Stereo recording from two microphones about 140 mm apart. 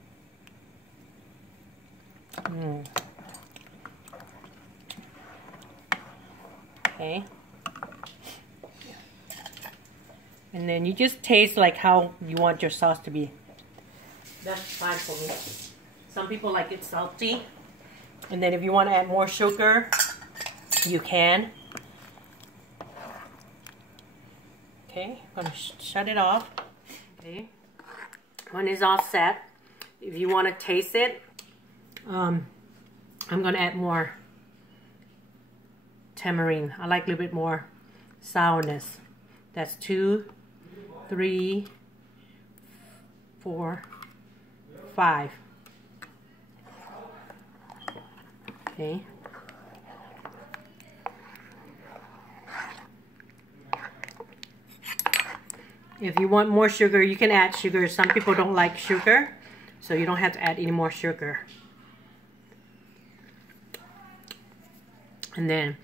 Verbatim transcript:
Mm. Okay. And then you just taste like how you want your sauce to be. That's fine for me. Some people like it salty. And then if you want to add more sugar, you can. Okay, I'm going to sh shut it off. Okay, one is all set. If you want to taste it, um, I'm going to add more tamarind. I like a little bit more sourness. That's two, three, four, five. Okay. If you want more sugar, you can add sugar. Some people don't like sugar, so you don't have to add any more sugar. And then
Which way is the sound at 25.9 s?
55° right (ahead or behind).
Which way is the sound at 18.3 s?
50° right (ahead or behind).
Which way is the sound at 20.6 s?
40° right (ahead or behind).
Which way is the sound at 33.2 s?
5° right (ahead or behind).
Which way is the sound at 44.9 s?
5° left (ahead or behind).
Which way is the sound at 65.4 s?
5° left (ahead or behind).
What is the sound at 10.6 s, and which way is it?
Speech, 60° right (ahead or behind).